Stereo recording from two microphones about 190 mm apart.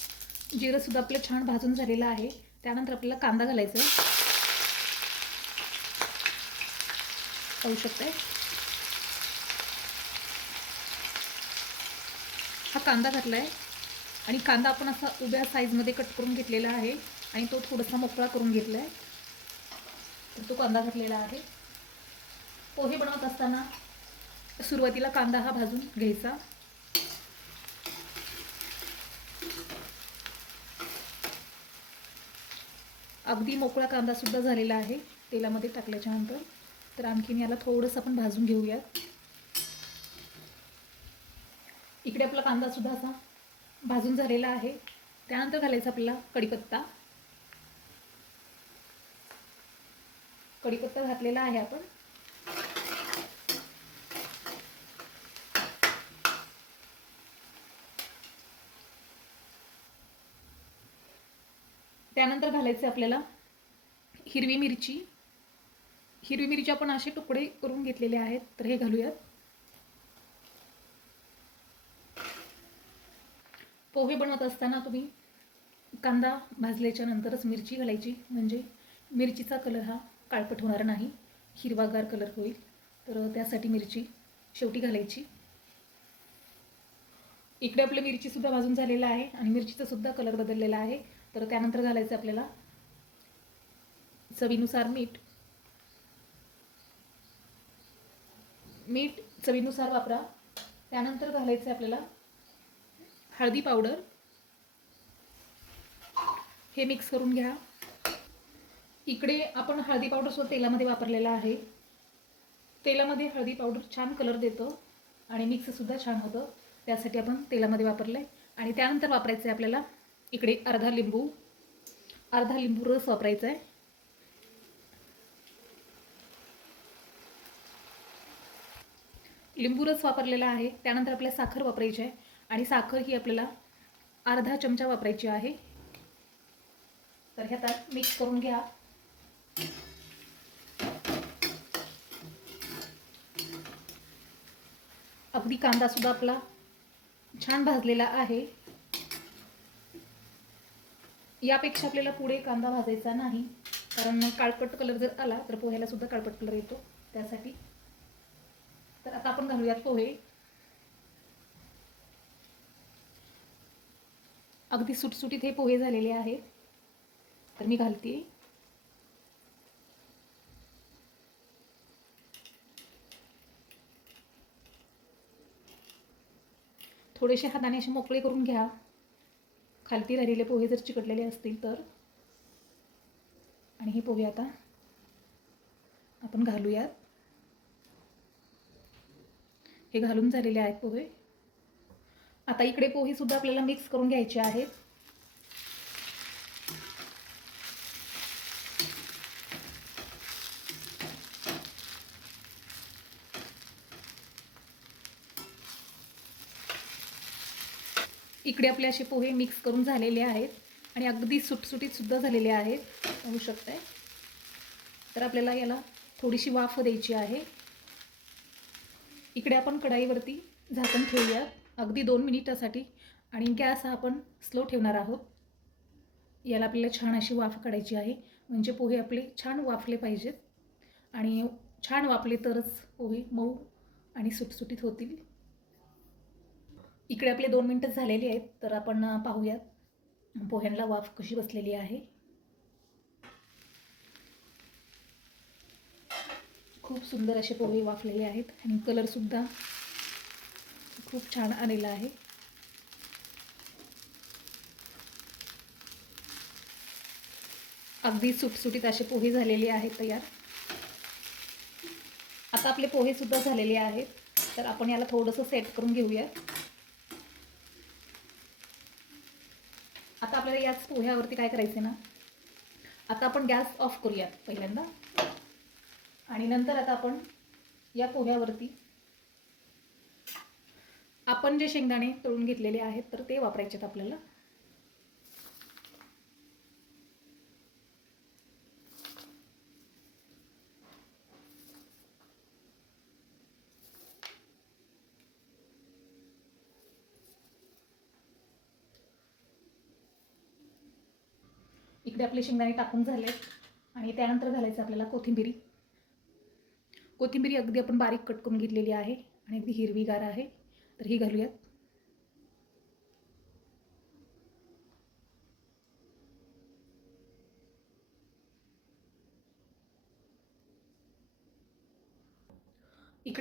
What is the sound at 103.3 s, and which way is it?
A woman's voice, 55° left (ahead or behind).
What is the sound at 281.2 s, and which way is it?
A woman's voice, 55° left (ahead or behind).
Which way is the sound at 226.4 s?
45° left (ahead or behind).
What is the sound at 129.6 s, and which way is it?
A woman's voice, 50° left (ahead or behind).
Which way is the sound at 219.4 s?
55° left (ahead or behind).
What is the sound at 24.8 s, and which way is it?
A woman's voice, 55° left (ahead or behind).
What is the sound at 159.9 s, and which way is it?
Speech, 60° left (ahead or behind).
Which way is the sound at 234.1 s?
50° left (ahead or behind).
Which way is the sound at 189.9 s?
55° left (ahead or behind).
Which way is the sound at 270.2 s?
60° left (ahead or behind).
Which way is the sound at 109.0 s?
60° left (ahead or behind).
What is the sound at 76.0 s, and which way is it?
A woman's voice, 60° left (ahead or behind).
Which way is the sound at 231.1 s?
50° left (ahead or behind).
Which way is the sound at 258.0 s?
60° left (ahead or behind).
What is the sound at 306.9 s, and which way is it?
Speech, 55° left (ahead or behind).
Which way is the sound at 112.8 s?
60° left (ahead or behind).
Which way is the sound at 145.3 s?
50° left (ahead or behind).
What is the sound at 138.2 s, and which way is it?
Cutlery, 40° left (ahead or behind).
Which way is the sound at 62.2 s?
55° left (ahead or behind).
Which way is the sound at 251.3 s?
55° left (ahead or behind).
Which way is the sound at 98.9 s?
55° left (ahead or behind).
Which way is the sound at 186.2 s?
55° left (ahead or behind).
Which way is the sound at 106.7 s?
55° left (ahead or behind).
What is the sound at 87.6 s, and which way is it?
A woman's voice, 55° left (ahead or behind).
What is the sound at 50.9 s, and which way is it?
A woman's voice, 55° left (ahead or behind).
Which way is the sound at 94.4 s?
55° left (ahead or behind).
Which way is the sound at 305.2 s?
60° left (ahead or behind).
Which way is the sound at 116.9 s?
55° left (ahead or behind).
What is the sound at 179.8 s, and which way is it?
Speech, 50° left (ahead or behind).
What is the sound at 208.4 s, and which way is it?
A woman's voice, 55° left (ahead or behind).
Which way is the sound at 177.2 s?
50° left (ahead or behind).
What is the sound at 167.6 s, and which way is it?
Speech, 45° left (ahead or behind).